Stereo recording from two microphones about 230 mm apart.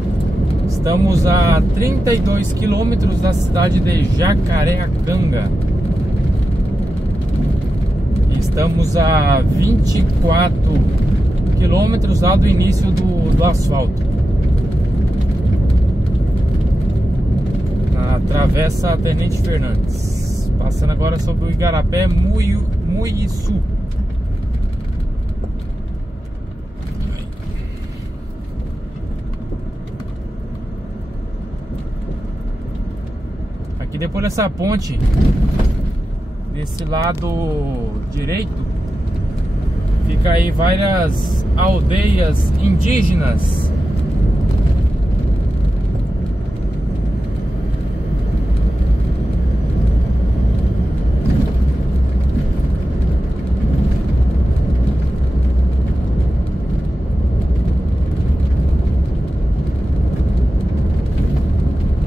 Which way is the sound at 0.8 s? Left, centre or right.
Centre.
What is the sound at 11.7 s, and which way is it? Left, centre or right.
Speech, centre.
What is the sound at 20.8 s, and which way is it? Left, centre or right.
Speech, centre.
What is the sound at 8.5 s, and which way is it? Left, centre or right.
Speech, centre.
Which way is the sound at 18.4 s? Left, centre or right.
Centre.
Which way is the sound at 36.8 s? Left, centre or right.
Centre.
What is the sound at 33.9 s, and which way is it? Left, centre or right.
Speech, centre.